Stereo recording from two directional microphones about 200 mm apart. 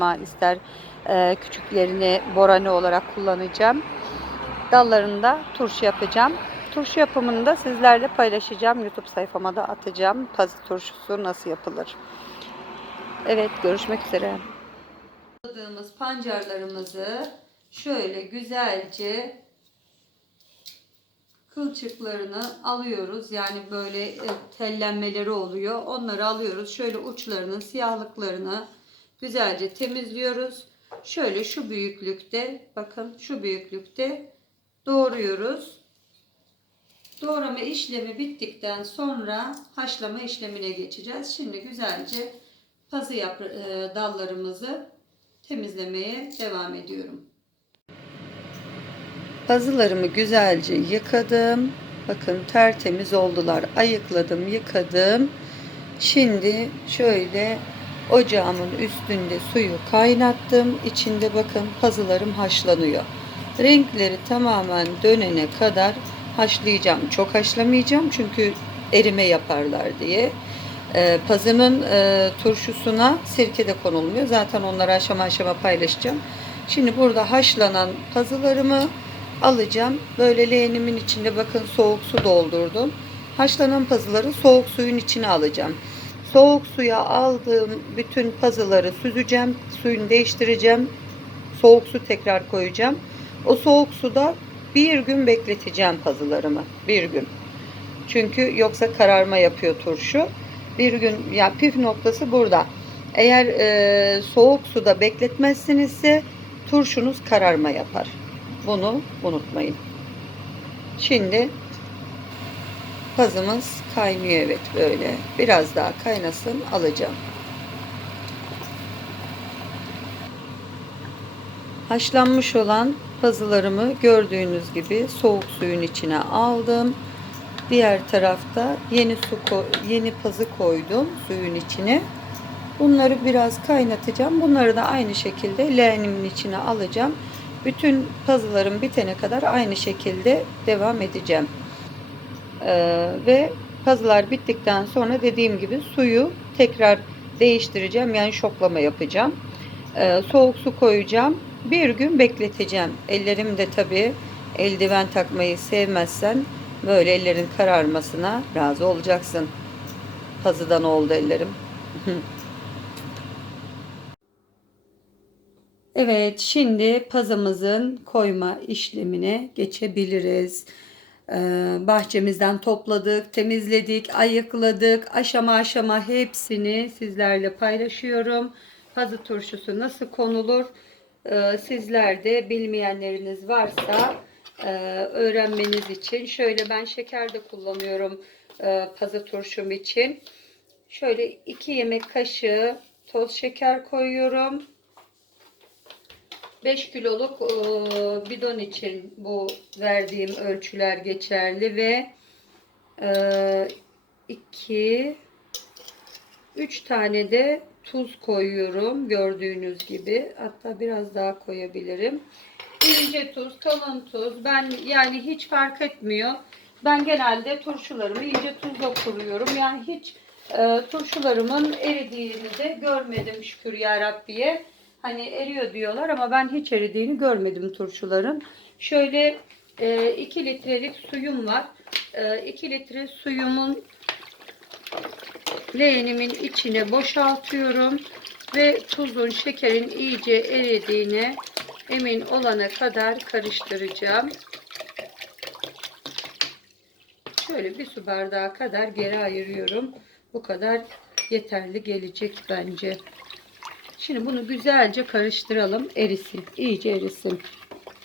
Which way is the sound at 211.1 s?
55° left (ahead or behind).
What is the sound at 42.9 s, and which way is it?
Speech, 20° right (ahead or behind).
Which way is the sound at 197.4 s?
35° left (ahead or behind).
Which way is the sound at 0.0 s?
5° left (ahead or behind).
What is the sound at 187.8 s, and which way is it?
Speech, 50° left (ahead or behind).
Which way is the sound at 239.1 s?
65° left (ahead or behind).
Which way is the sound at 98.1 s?
10° left (ahead or behind).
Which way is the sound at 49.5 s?
15° left (ahead or behind).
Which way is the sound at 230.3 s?
60° left (ahead or behind).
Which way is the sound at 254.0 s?
50° left (ahead or behind).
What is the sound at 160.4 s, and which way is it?
A woman's voice, centre (ahead or behind).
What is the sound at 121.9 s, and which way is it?
A woman's voice, centre (ahead or behind).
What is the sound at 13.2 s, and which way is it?
Speech, centre (ahead or behind).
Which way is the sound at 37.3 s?
25° right (ahead or behind).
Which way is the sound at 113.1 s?
20° left (ahead or behind).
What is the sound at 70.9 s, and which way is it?
Speech, 20° left (ahead or behind).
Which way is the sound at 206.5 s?
55° left (ahead or behind).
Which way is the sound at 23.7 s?
15° right (ahead or behind).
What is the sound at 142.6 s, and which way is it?
A woman's voice, centre (ahead or behind).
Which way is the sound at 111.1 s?
10° left (ahead or behind).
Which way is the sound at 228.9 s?
50° left (ahead or behind).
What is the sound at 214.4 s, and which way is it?
Speech, 60° left (ahead or behind).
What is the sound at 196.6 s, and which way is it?
Speech, 55° left (ahead or behind).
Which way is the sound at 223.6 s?
20° right (ahead or behind).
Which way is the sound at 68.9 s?
25° left (ahead or behind).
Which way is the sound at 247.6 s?
60° left (ahead or behind).